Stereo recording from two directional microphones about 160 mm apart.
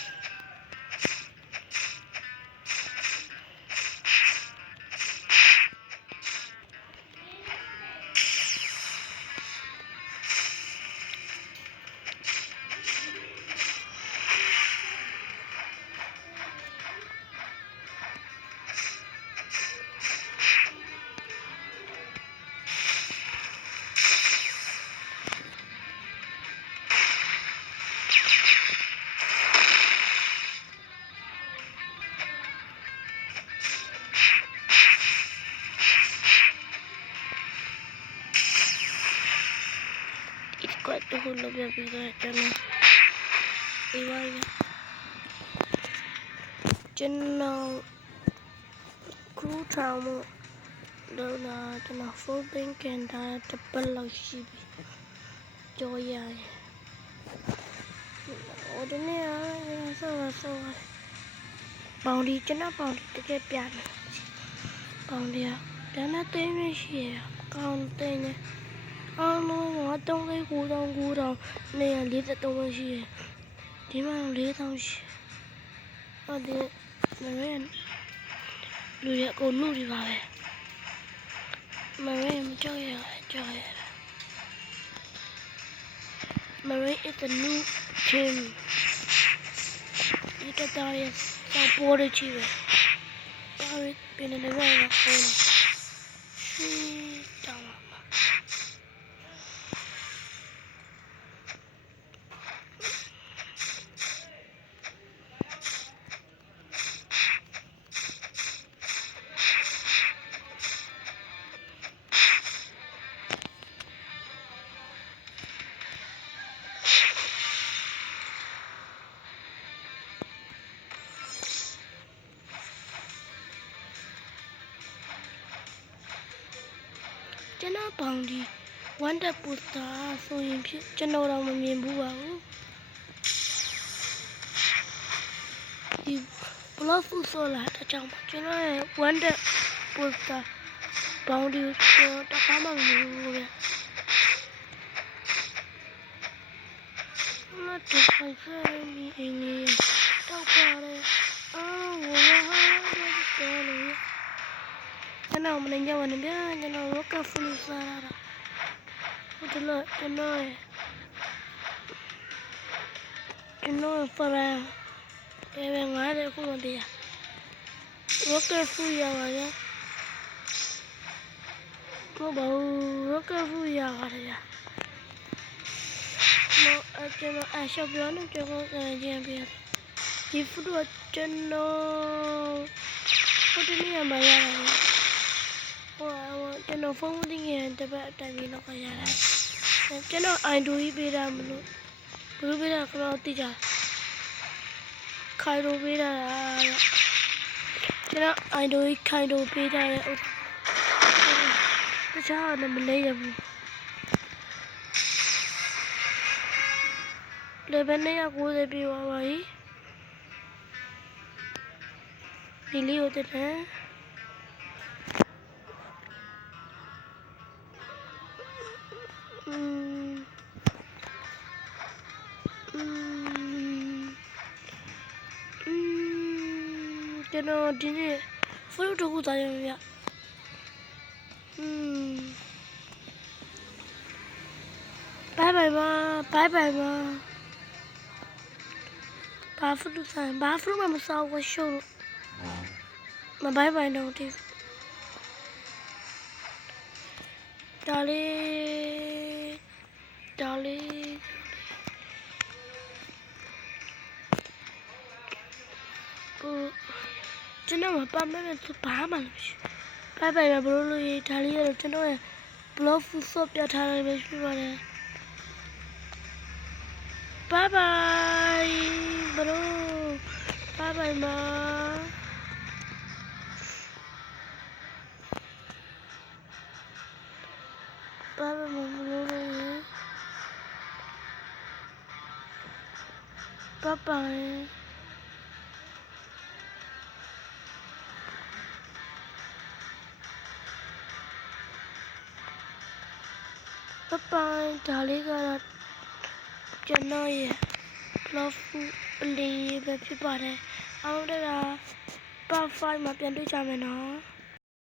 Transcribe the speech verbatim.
Itu hulu biar biar iwalnya channel crew trauma đó là channel full bên kèm ta triple lần xí cho dài ở đây nè sao rồi sao rồi bao đi cho nó bao đi cái cái bẹt bao đi à đó nó tên cái gì con tên này anh nói trong cái khu đông khu đông này là lý trong cái gì thì mà lý trong gì ở đây mà em lùi lại con lùi đi vào này mà em chơi chơi mà em ít nu thêm ít tao là tao bỏ được chi vậy tao biết bên này là con tao cho nó bằng đi quán đã bút ta rồi em biết cho nó đâu mà miền bù vào thì nó phụ số là ta chẳng cho nó quán đã bút ta bằng đi cho ta khá bằng nhiều vậy nó chụp phải cái gì gì đâu qua đây à cho nó mình đánh nhau mình biết cho nó nó cà phê xa ra cho nó cho nó cho nó phá ra ဘယ်ပဲငါလည်းခုမတည်းrocket food ရပါတယ်မဟုတ်ပါဘူး rocket food ရပါတယ်ဗျာမအကျွန်တော်အရှော့ပြောနေကျွန်တော်ကြည့်ပြဒီ food ကကျွန်တော်ဟိုတနေ့ကမှရတယ်ဟိုကျွန်တော်ဖုန်းမသိငယ်တပတ်အတိုင်းပြီးတော့ရတယ်ကျွန်တော် အိုင်ဒို ကြီးပေးတာမလို့ဘယ်လိုပေးတာကတော့သိကြခိုင်ရိုပေးတာကျွန်တော် အိုင်ဒို ကြီးခိုင်ရိုပေးတာလေတခြားတော့မလဲရဘူးလေဘယ်နဲ့ကိုယ်ပြပါပါ යි ဒီလေးကိုတက်တယ်อืมอืมอืมကျွန်တော်ဒီနေ့ photo တစ်ခုသားရမယ်ဗျอืม bye bye ပါ bye bye ပါဘာ photo သားဘာ photo မမစောကိုရှို့မ bye bye တော့ဒီဒါလေးဒါလေးဟိုကျွန်တော်မပါမယ်ဘာမှမရှိဘိုင်ဘိုင်ဘလို့လို့ဒါလေးရတော့ကျွန်တော်ရဲ့ blog food ဆော့ပြထားတယ်ပဲဖြစ်ပါတယ်ဘိုင်ဘိုင်ဘလို့ဘိုင်ဘိုင်မှာဘာမှမလုပ်လို့爸爸爸爸ဒါလေးကတော့ကျွန်တော်ရဲ့ blog food ပလင်းပဲဖြစ်ပါတယ်အားလုံးက part five မှာပြန်တွေ့ကြမယ်နော်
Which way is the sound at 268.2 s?
50° left (ahead or behind).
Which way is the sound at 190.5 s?
5° right (ahead or behind).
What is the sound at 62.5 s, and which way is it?
Speech, centre (ahead or behind).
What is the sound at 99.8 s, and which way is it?
Whip, 55° left (ahead or behind).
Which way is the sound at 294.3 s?
15° right (ahead or behind).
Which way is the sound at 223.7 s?
50° left (ahead or behind).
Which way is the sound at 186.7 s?
5° right (ahead or behind).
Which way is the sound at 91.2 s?
55° left (ahead or behind).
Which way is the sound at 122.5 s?
55° left (ahead or behind).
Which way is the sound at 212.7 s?
5° right (ahead or behind).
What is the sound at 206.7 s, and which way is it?
Music, 50° left (ahead or behind).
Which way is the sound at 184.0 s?
50° left (ahead or behind).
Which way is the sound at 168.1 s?
50° left (ahead or behind).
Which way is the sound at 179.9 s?
55° left (ahead or behind).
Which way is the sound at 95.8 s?
55° left (ahead or behind).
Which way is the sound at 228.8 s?
5° left (ahead or behind).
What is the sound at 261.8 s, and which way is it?
Speech, 20° left (ahead or behind).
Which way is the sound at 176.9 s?
Centre (ahead or behind).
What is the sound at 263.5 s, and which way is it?
Speech, 10° left (ahead or behind).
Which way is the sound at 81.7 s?
60° left (ahead or behind).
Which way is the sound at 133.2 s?
55° left (ahead or behind).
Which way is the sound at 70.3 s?
5° right (ahead or behind).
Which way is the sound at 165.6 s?
Centre (ahead or behind).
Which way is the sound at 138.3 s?
5° right (ahead or behind).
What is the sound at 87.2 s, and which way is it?
Speech, 55° left (ahead or behind).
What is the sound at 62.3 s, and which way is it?
Speech, 15° right (ahead or behind).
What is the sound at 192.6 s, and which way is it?
Speech, 5° right (ahead or behind).